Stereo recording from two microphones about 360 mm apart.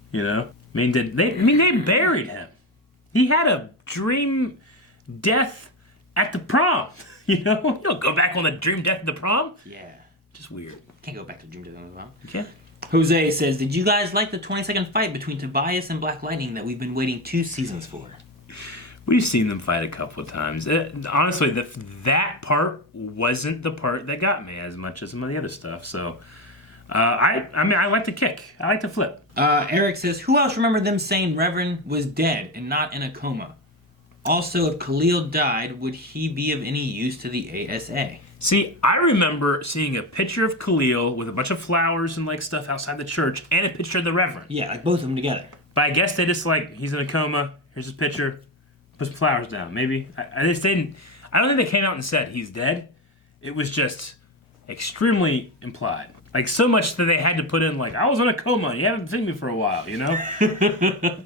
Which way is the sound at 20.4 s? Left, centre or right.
Left.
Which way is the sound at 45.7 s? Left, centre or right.
Left.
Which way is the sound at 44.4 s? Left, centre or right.
Centre.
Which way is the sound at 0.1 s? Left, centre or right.
Left.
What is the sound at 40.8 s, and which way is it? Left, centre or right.
Speech, left.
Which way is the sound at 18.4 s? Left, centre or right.
Left.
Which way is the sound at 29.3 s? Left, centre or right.
Right.